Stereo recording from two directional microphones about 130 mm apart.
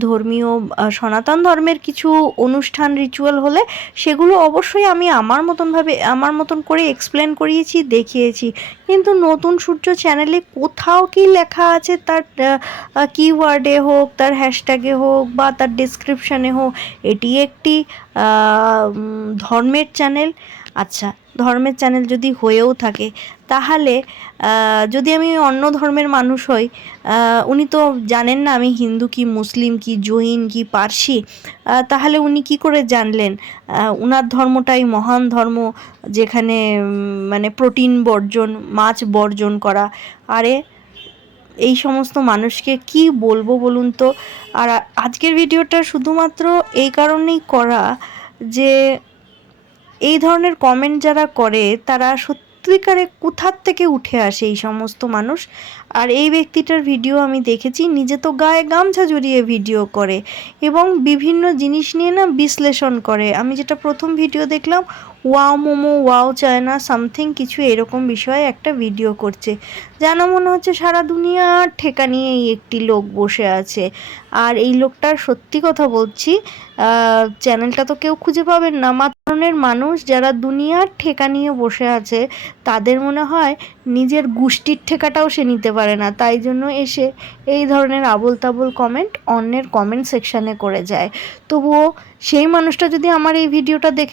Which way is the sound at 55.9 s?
35° right (ahead or behind).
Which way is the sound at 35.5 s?
10° right (ahead or behind).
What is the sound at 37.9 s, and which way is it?
Speech, 10° right (ahead or behind).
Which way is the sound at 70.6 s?
20° right (ahead or behind).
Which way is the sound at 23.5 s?
25° right (ahead or behind).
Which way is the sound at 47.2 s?
30° right (ahead or behind).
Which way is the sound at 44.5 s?
30° right (ahead or behind).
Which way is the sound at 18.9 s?
5° right (ahead or behind).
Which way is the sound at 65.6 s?
10° right (ahead or behind).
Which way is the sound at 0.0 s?
15° right (ahead or behind).